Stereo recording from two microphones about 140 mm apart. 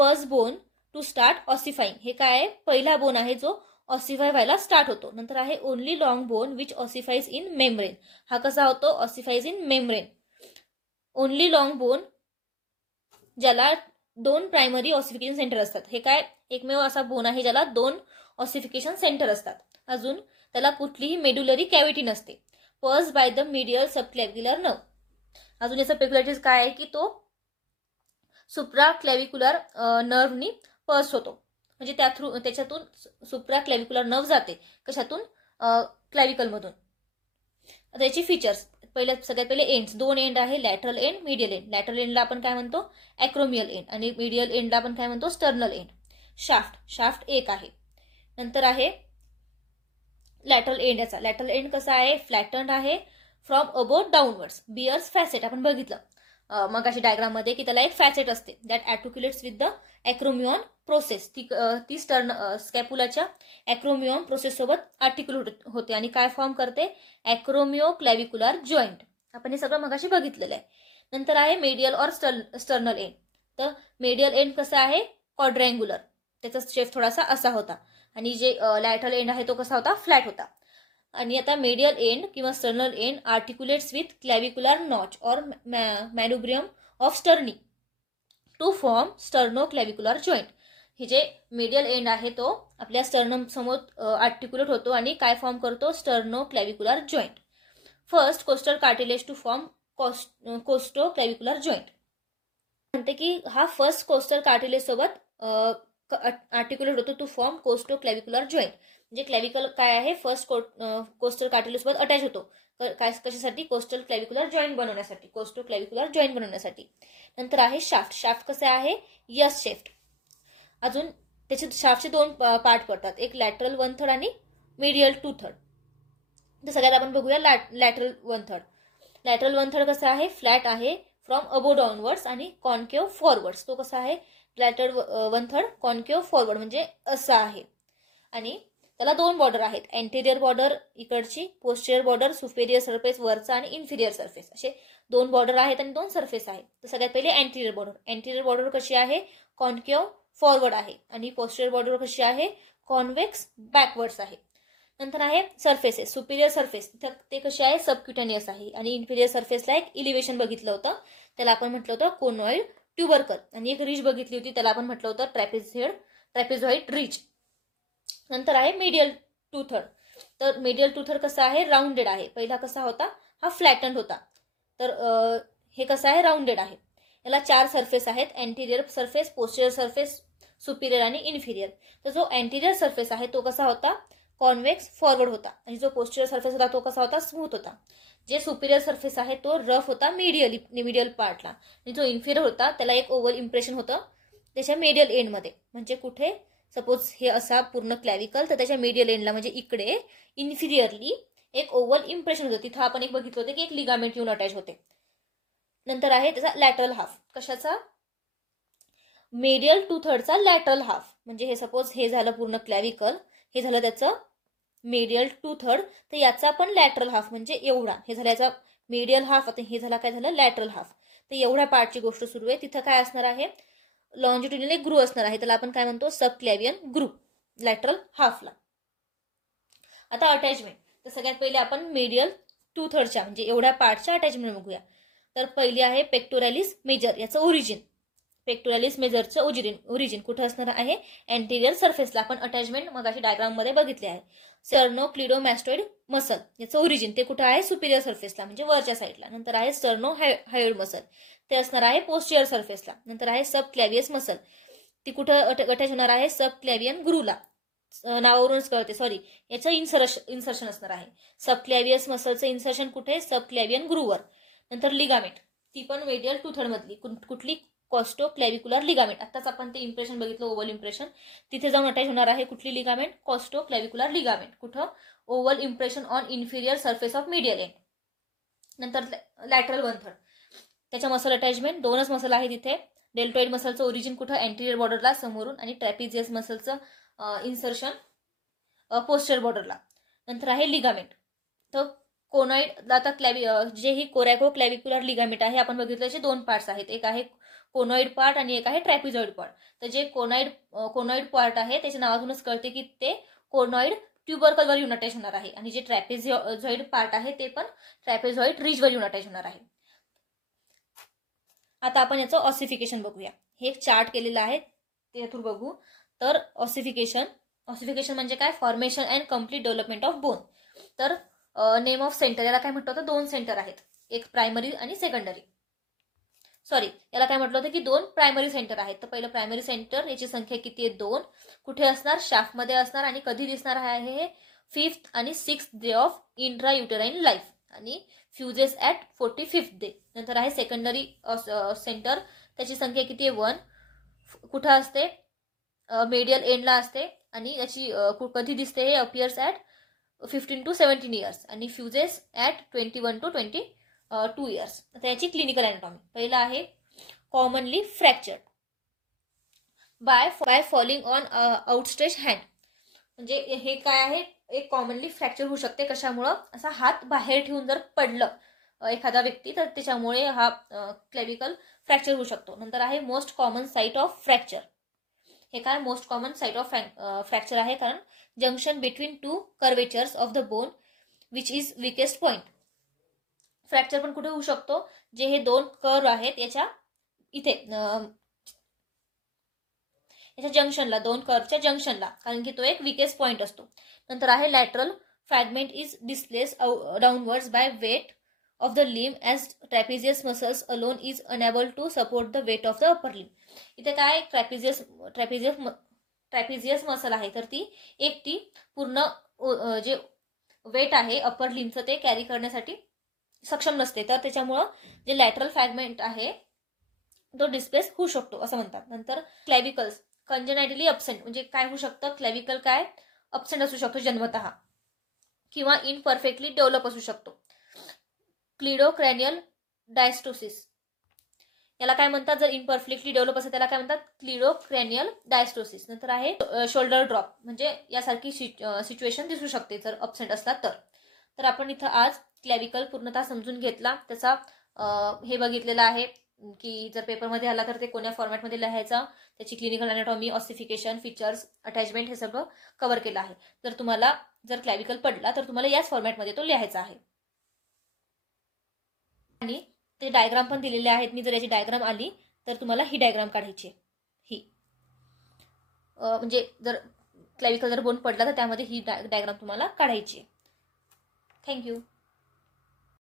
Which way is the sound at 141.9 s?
55° right (ahead or behind).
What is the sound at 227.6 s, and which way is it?
A woman's voice, 55° right (ahead or behind).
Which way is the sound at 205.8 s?
55° right (ahead or behind).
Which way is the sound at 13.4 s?
45° right (ahead or behind).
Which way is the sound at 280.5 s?
40° right (ahead or behind).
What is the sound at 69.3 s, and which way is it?
Speech, 20° right (ahead or behind).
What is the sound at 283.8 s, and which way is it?
Speech, 35° right (ahead or behind).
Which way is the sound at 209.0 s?
50° right (ahead or behind).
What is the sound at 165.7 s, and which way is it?
A woman's voice, 35° right (ahead or behind).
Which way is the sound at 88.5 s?
35° right (ahead or behind).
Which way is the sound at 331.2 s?
35° right (ahead or behind).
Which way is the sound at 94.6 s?
40° right (ahead or behind).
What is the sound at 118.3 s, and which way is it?
A woman's voice, 50° right (ahead or behind).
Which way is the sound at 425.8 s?
35° right (ahead or behind).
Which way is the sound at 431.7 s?
35° right (ahead or behind).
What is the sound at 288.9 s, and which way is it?
A woman's voice, 35° right (ahead or behind).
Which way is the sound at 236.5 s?
55° right (ahead or behind).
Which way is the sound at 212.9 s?
50° right (ahead or behind).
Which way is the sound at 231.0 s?
40° right (ahead or behind).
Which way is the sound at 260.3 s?
40° right (ahead or behind).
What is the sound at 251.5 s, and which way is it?
A woman's voice, 50° right (ahead or behind).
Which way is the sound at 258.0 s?
55° right (ahead or behind).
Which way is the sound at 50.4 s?
45° right (ahead or behind).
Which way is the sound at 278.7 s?
35° right (ahead or behind).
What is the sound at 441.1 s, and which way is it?
A woman's voice, 45° right (ahead or behind).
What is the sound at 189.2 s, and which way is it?
A woman's voice, 45° right (ahead or behind).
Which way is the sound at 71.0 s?
40° right (ahead or behind).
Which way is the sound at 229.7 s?
60° right (ahead or behind).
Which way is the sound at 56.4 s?
30° right (ahead or behind).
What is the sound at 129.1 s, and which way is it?
A woman's voice, 45° right (ahead or behind).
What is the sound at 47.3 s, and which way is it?
A woman's voice, 40° right (ahead or behind).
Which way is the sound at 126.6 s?
55° right (ahead or behind).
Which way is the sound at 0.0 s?
50° right (ahead or behind).